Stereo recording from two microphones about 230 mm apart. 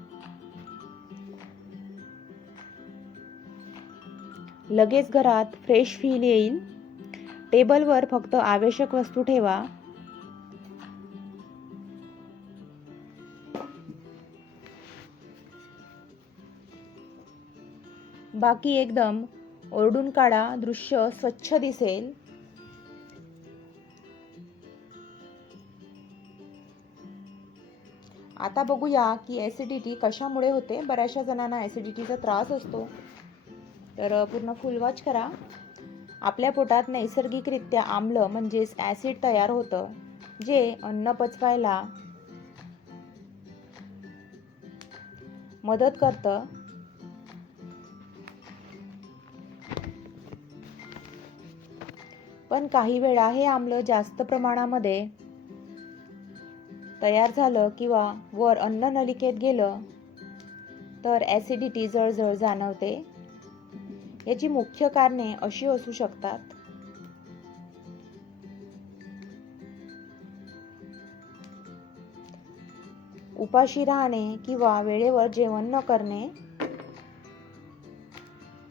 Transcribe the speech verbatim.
लगेच घरात fresh feel येईल. टेबलवर फक्त आवश्यक वस्तू ठेवा. बाकी एकदम ओरडून काढा, दृश्य स्वच्छ दिसेल. आता बघूया की ॲसिडिटी कशामुळे होते. बऱ्याचशा जणांना ॲसिडिटीचा त्रास असतो, तर पूर्ण फुल वॉच करा. आपल्या पोटात नैसर्गिकरित्या आम्ल म्हणजेच ॲसिड तयार होतं, जे अन्न पचवायला मदत करतं. पण काही वेळा हे आम्ल जास्त प्रमाणामध्ये तयार झालं किंवा वर अन्ननलिकेत गेलं तर ॲसिडिटी जळजळ जाणवते. याची मुख्य कारणे अशी असू शकतात. उपाशी राहणे किंवा वेळेवर जेवण न करणे,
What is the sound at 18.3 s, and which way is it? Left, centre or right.
A woman's voice, centre.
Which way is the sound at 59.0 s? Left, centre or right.
Centre.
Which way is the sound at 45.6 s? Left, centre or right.
Centre.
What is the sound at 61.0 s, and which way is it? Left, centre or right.
A woman's voice, centre.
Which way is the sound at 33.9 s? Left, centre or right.
Left.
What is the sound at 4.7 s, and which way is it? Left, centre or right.
A woman's voice, centre.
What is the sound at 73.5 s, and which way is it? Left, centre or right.
A woman's voice, centre.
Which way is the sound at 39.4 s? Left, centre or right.
Centre.